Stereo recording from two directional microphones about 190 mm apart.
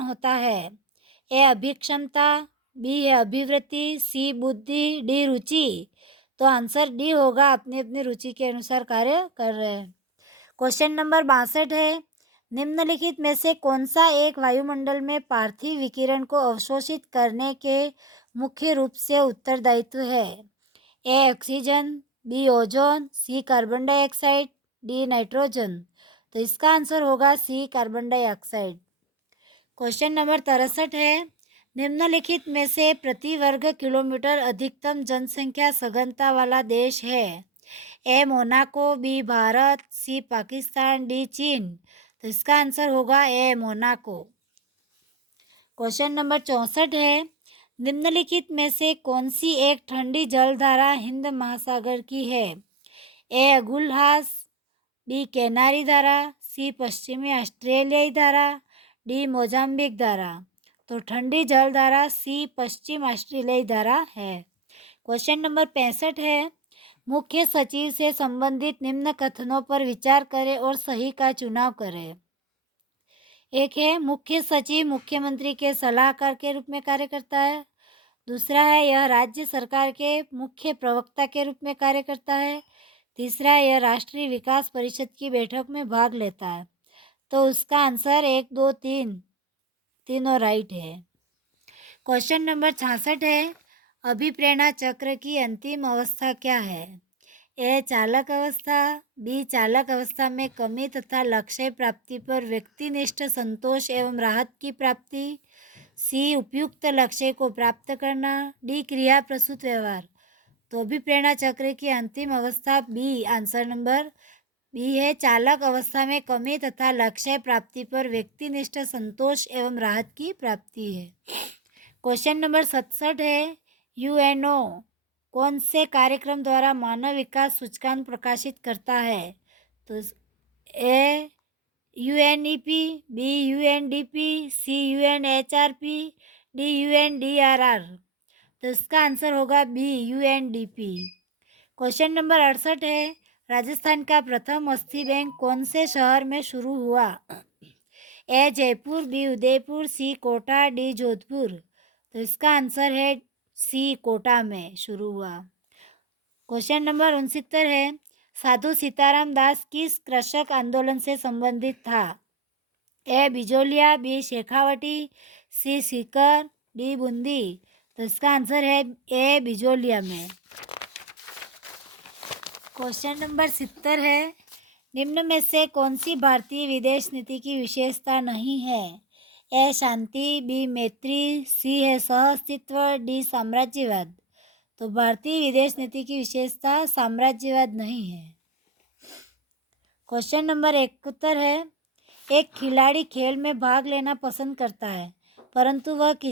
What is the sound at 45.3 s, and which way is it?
A woman's voice, 20° right (ahead or behind).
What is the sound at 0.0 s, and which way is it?
A woman's voice, 30° right (ahead or behind).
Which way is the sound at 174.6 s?
40° right (ahead or behind).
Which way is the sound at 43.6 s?
35° right (ahead or behind).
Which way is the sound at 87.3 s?
25° right (ahead or behind).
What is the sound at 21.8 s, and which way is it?
A woman's voice, 25° right (ahead or behind).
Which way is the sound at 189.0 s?
15° right (ahead or behind).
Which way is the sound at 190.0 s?
30° right (ahead or behind).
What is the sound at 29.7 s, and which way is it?
Speech, 35° right (ahead or behind).